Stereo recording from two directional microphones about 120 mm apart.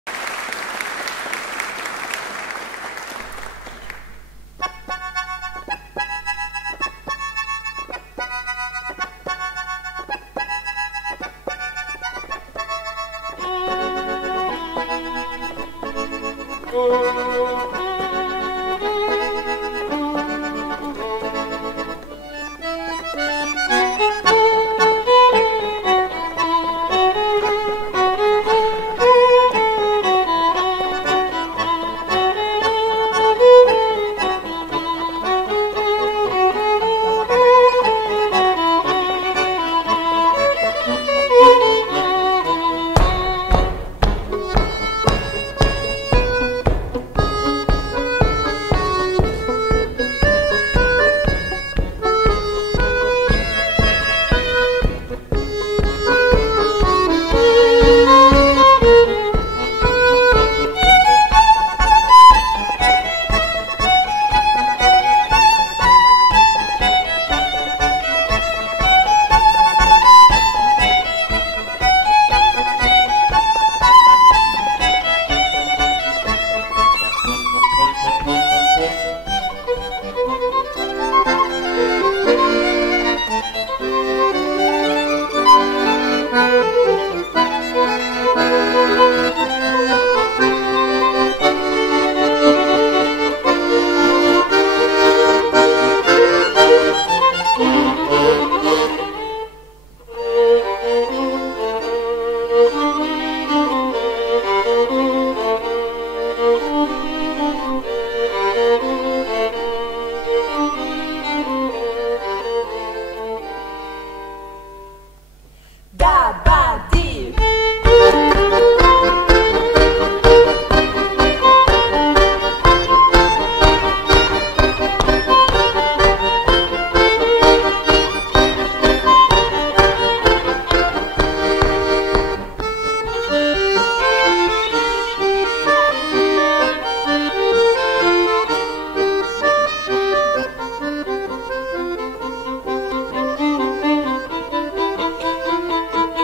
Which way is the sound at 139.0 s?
30° right (ahead or behind).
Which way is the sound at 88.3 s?
25° right (ahead or behind).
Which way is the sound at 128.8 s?
40° left (ahead or behind).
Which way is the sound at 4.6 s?
35° right (ahead or behind).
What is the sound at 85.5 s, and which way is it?
Accordion, 30° right (ahead or behind).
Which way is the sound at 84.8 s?
25° right (ahead or behind).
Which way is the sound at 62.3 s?
30° left (ahead or behind).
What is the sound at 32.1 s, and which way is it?
Music, 45° left (ahead or behind).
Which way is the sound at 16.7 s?
45° left (ahead or behind).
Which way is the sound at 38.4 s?
35° left (ahead or behind).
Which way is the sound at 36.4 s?
30° left (ahead or behind).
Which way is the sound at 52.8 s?
35° right (ahead or behind).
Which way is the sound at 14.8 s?
35° right (ahead or behind).